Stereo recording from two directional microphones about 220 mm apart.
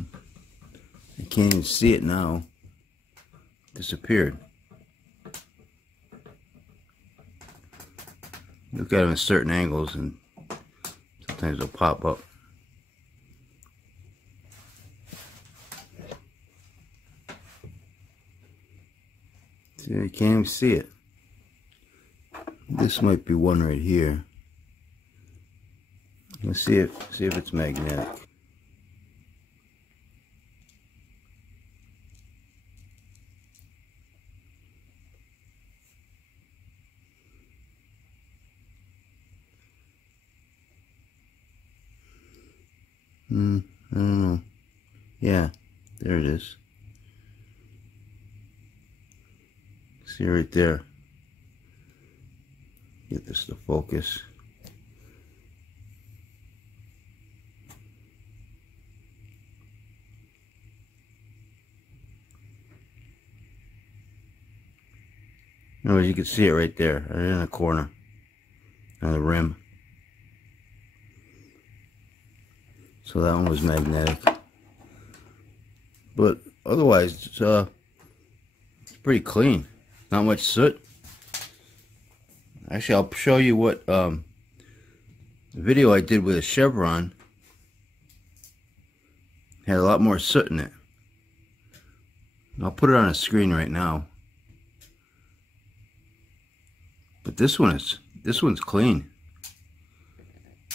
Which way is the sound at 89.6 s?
Centre (ahead or behind).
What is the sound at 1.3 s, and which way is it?
Speech, 20° left (ahead or behind).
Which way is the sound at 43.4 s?
35° left (ahead or behind).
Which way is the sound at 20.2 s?
10° left (ahead or behind).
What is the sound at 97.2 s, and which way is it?
Speech, centre (ahead or behind).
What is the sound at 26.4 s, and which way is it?
Speech, 10° left (ahead or behind).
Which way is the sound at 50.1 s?
15° left (ahead or behind).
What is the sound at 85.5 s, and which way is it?
Speech, 5° left (ahead or behind).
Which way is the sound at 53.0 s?
15° left (ahead or behind).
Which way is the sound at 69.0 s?
10° left (ahead or behind).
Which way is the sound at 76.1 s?
20° left (ahead or behind).